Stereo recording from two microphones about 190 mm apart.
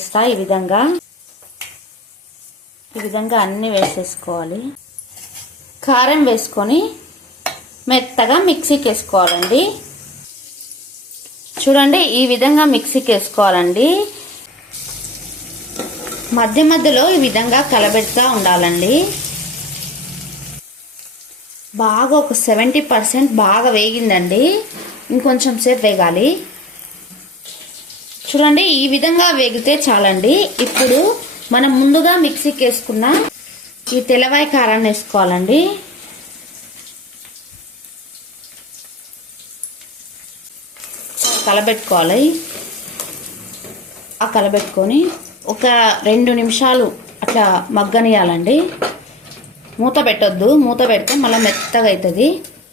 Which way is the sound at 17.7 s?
45° left (ahead or behind).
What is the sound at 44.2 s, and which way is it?
Speech, 40° left (ahead or behind).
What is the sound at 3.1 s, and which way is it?
Dishes, 30° left (ahead or behind).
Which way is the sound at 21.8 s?
40° left (ahead or behind).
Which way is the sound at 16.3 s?
40° left (ahead or behind).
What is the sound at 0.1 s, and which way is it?
Sizzle, 30° left (ahead or behind).